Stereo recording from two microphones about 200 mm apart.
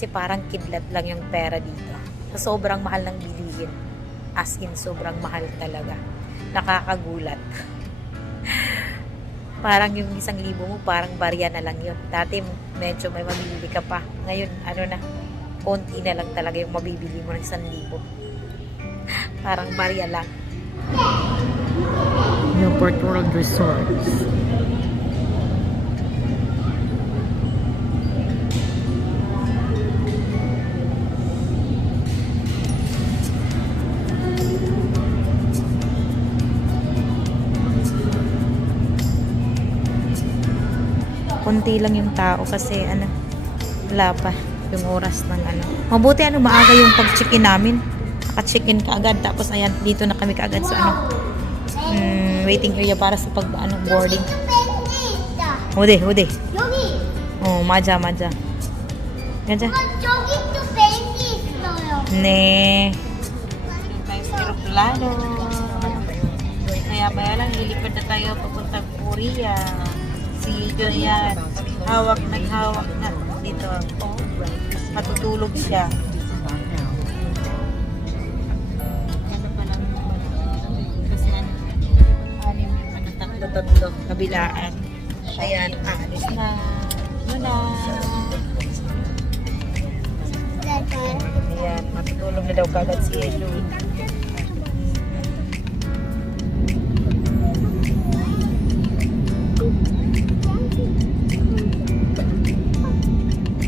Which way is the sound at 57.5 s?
15° right (ahead or behind).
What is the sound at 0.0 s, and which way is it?
A woman's voice, 10° right (ahead or behind).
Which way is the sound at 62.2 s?
10° right (ahead or behind).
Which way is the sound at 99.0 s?
Centre (ahead or behind).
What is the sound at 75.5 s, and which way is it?
Speech, 10° right (ahead or behind).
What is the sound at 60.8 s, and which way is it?
Child singing, centre (ahead or behind).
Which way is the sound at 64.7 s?
Centre (ahead or behind).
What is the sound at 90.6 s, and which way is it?
Music, 30° right (ahead or behind).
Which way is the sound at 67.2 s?
10° right (ahead or behind).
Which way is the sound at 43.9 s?
15° right (ahead or behind).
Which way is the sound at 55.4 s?
10° right (ahead or behind).